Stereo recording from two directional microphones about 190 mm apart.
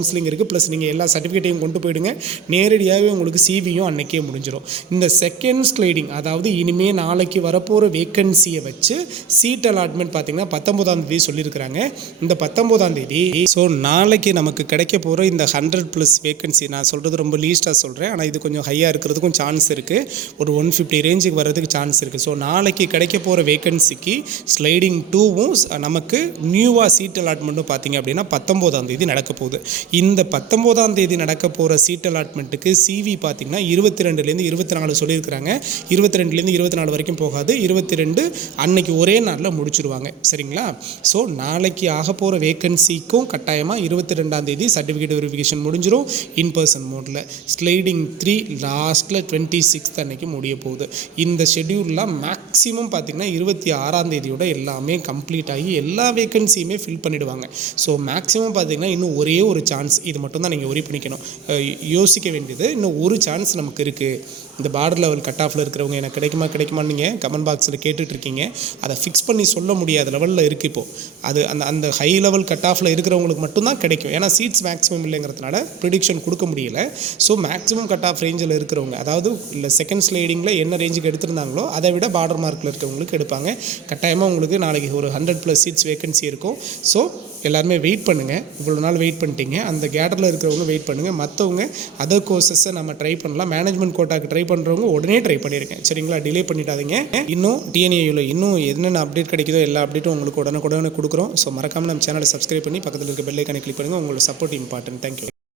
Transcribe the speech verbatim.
Counselling இருக்குது. Plus நீங்கள் எல்லா சர்டிஃபிகேட்டையும் கொண்டு போயிடுங்க. நேரடியாகவே உங்களுக்கு சிவியும் அன்றைக்கே முடிஞ்சிடும். இந்த செகண்ட் ஸ்லைடிங், அதாவது இனிமேல் நாளைக்கு வரப்போகிற வேக்கன்சியை வச்சு சீட் அலாட்மெண்ட் பார்த்தீங்கன்னா பத்தொம்போதாம் தேதி சொல்லியிருக்கிறாங்க. இந்த பத்தொம்போதாம் தேதி ஸோ நாளைக்கு நமக்கு கிடைக்க போகிற இந்த ஹண்ட்ரட் ப்ளஸ் வேக்கன்சி, நான் சொல்கிறது ரொம்ப லீஸ்ட்டாக சொல்கிறேன், ஆனால் இது கொஞ்சம் ஹையாக இருக்கிறதுக்கும் சான்ஸ் இருக்குது. ஒரு ஒன் ஃபிஃப்டி ரேஞ்சுக்கு வர்றதுக்கு சான்ஸ் இருக்குது. ஸோ நாளைக்கு கிடைக்க போகிற வேக்கன்சிக்கு ஸ்லைடிங் டூவும் நமக்கு நியூவாக சீட் அலாட்மெண்ட்டும் பார்த்திங்க அப்படின்னா பத்தொம்போதாம் தேதி நடக்க போகுது. இந்த பத்தொம்போதாம் தேதி நடக்க போகிற சீட் அலாட்மெண்ட்டுக்கு சிவி பார்த்திங்கன்னா இருபத்தி ரெண்டுலேருந்து இருபத்தி நாலு சொல்லியிருக்கிறாங்க. இருபத்தி ரெண்டுலேருந்து இருபத்தி நாலு வரைக்கும் போகாது. இருபத்தி ரெண்டு அன்னைக்கு ஒரே நாளில் முடிச்சுடுவாங்க. சரிங்களா? ஸோ நாளைக்கு ஆக போகிற வேக்கன்சிக்கும் கட்டாயமாக இருபத்தி ரெண்டாம் தேதி சர்டிஃபிகேட் வெரிஃபிகேஷன் முடிஞ்சிடும் இன் பர்சன் மோடில். ஸ்லைடிங் த்ரீ லாஸ்ட்டில் டுவெண்ட்டி சிக்ஸ்த் அன்னைக்கு முடிய போகுது. இந்த ஷெடியூல்லாம் மேக்ஸிமம் பார்த்திங்கன்னா இருபத்தி ஆறாம் தேதியோட எல்லாமே கம்ப்ளீட் ஆகி எல்லா வேக்கன்சியுமே ஃபில் பண்ணிவிடுவாங்க. ஸோ மேக்ஸிமம் பார்த்திங்கன்னா இன்னும் ஒரே ஒரு சான்ஸ், இது மட்டும் தான் நீங்கள் ஒரி பண்ணிக்கணும், யோசிக்க வேண்டியது. இன்னும் ஒரு சான்ஸ் நமக்கு இருக்குது. இந்த பார்டர் லெவல் கட் ஆஃபில் இருக்கிறவங்க எனக்கு கிடைக்குமா கிடைக்குமான்னு நீங்கள் கமெண்ட் பாக்ஸில் கேட்டுட்ருக்கீங்க. அதை ஃபிக்ஸ் பண்ணி சொல்ல முடியாத லெவலில் இருக்குது இப்போது. அது அந்த அந்த ஹை லெவல் கட் ஆஃபில் இருக்கிறவங்களுக்கு மட்டும்தான் கிடைக்கும். ஏன்னா சீட்ஸ் மேக்ஸிமம் இல்லைங்கிறதுனால ப்ரிடிக்ஷன் கொடுக்க முடியலை. ஸோ மேக்ஸிமம் கட் ஆஃப் ரேஞ்சில் இருக்கிறவங்க, அதாவது இல்லை செகண்ட் ஸ்லைடிங்கில் என்ன ரேஞ்சுக்கு எடுத்திருந்தாங்களோ அதை விட பார்டர் மார்க்கில் இருக்கிறவங்களுக்கு எடுப்பாங்க. கட்டாயமாக உங்களுக்கு நாளைக்கு ஒரு ஹண்ட்ரட் ப்ளஸ் சீட்ஸ் வேக்கன்சி இருக்கும். ஸோ எல்லாருமே வெயிட் பண்ணுங்கள். இவ்வளோ நாள் வெயிட் பண்ணிட்டீங்க. அந்த கேடரில் இருக்கிறவங்க வெயிட் பண்ணுங்கள். மற்றவங்க அதர் கோர்சஸை நம்ம ட்ரை பண்ணலாம். மேனேஜ்மெண்ட் கோட்டாக்கு ட்ரை பண்ணுறவங்க உடனே ட்ரை பண்ணியிருக்கேன். சரிங்களா? டிலே பண்ணிட்டாதீங்க. இன்னும் டிஎன்ஏயில் இன்னும் என்னென்ன அப்டேட் கிடைக்குதோ எல்லா அப்டேட்டும் உங்களுக்கு உடனே உடனே கொடுக்குறோம். ஸோ மறக்காமல் நம்ம சேனலை சப்ஸ்கிரைப் பண்ணி பக்கத்தில் இருக்க பெல் ஐக்கானை கிளிக் பண்ணுங்கள். உங்களோட சப்போர்ட் இம்பார்ட்டன்ட். தேங்க்யூ.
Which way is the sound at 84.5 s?
40° right (ahead or behind).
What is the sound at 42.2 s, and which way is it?
A man's voice, 35° right (ahead or behind).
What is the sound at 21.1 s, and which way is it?
A man's voice, 45° right (ahead or behind).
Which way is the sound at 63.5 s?
35° right (ahead or behind).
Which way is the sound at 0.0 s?
30° right (ahead or behind).